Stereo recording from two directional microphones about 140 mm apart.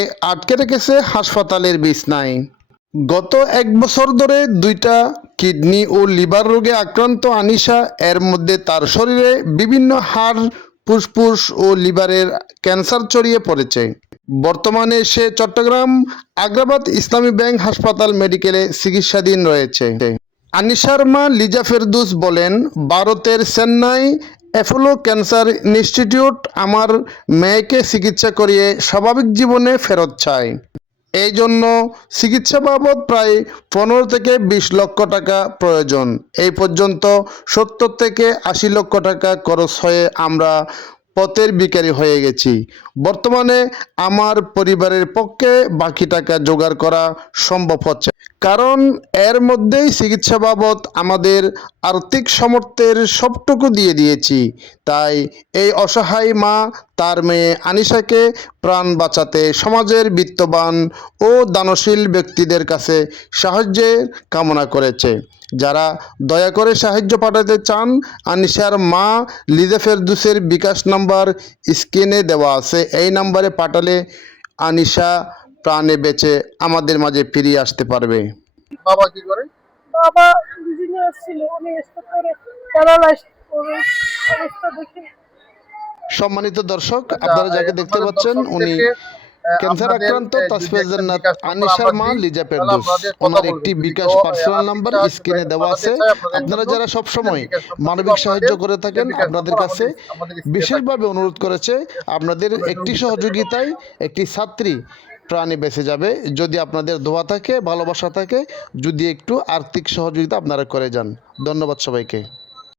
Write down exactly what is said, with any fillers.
আটকে রেখেছে হাসপাতালের বিছনায়। গত এক বছর ধরে দুইটা কিডনি ও লিভার রোগে আক্রান্ত আনিশা। এর মধ্যে তার শরীরে বিভিন্ন হাড়, ফুসফুস ও লিভারের ক্যান্সার ছড়িয়ে পড়েছে। বর্তমানে সে চট্টগ্রাম আগ্রাবাদ ইসলামী ব্যাংক হাসপাতাল মেডিকেলে চিকিৎসাধীন রয়েছে। আনিশার মা লিজা ফেরদৌস বলেন, ভারতের চেন্নাই অ্যাপোলো ক্যান্সার ইনস্টিটিউট আমার মেয়েকে চিকিৎসা করিয়ে স্বাভাবিক জীবনে ফেরত চায়। এই জন্য চিকিৎসা বাবদ প্রায় পনেরো থেকে বিশ লক্ষ টাকা প্রয়োজন। এই পর্যন্ত সত্তর থেকে আশি লক্ষ টাকা খরচ হয়ে আমরা পথের ভিখারি হয়ে গেছি। বর্তমানে আমার পরিবারের পক্ষে বাকি টাকা জোগাড় করা সম্ভব হচ্ছে, কারণ এর মধ্যেই চিকিৎসা বাবদ আমাদের আর্থিক সামর্থ্যের সবটুকু দিয়ে দিয়েছি। তাই এই অসহায় মা তার মেয়ে আনিশাকে প্রাণ বাঁচাতে সমাজের বিত্তবান ও দানশীল ব্যক্তিদের কাছে সাহায্যের কামনা করেছে। যারা দয়া করে সাহায্য পাঠাতে চান, আনিশার মা লিজা ফেরদৌসের বিকাশ নাম্বার স্ক্রিনে দেওয়া আছে। এই নাম্বারে পাঠালে আনিশা প্রাণে বেঁচে আমাদের মাঝে ফিরিয়ে আসতে পারবে। বাবা কি করে? বাবা ইঞ্জিনিয়ার ছিল, উনি স্ট্রোক করে প্যারালাইজ করে অবস্থা দেখে। সম্মানিত দর্শক, আপনারা যাকে দেখতে পাচ্ছেন উনি ক্যান্সার আক্রান্ত তাসফিয়া জান্নাত আনিশার মা লিজা ফেরদৌস। ওনার একটি বিকাশ পার্সোনাল নাম্বার স্ক্রিনে দেওয়া আছে। আপনারা যারা সব সময় মানবিক সাহায্য করে থাকেন, আপনাদের কাছে বিশেষভাবে অনুরোধ করেছে, আপনাদের একটি সহযোগিতায় একটি ছাত্রী প্রাণে বেঁচে যাবে। যদি আপনাদের দোয়া থাকে, ভালোবাসা থাকে, যদি একটু আর্থিক সহযোগিতা আপনারা করে যান। ধন্যবাদ সবাইকে।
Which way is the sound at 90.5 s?
40° left (ahead or behind).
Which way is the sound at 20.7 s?
35° left (ahead or behind).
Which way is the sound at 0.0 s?
35° left (ahead or behind).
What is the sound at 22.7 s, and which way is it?
A man's voice, 35° left (ahead or behind).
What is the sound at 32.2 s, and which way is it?
A man's voice, 30° left (ahead or behind).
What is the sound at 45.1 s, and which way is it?
Speech, 40° left (ahead or behind).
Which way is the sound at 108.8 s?
40° left (ahead or behind).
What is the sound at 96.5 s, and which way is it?
Speech, 50° left (ahead or behind).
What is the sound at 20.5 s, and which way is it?
A man's voice, 50° left (ahead or behind).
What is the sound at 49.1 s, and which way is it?
Speech, 40° left (ahead or behind).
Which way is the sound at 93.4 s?
45° left (ahead or behind).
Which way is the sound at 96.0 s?
Centre (ahead or behind).